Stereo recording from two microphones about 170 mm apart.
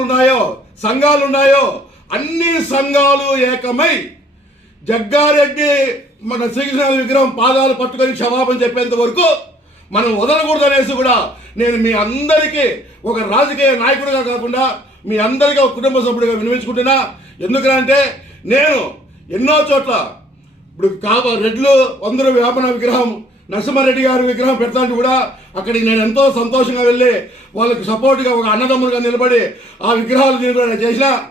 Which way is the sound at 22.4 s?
35° left (ahead or behind).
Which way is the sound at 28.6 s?
35° left (ahead or behind).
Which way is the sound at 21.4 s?
5° left (ahead or behind).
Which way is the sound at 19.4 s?
35° left (ahead or behind).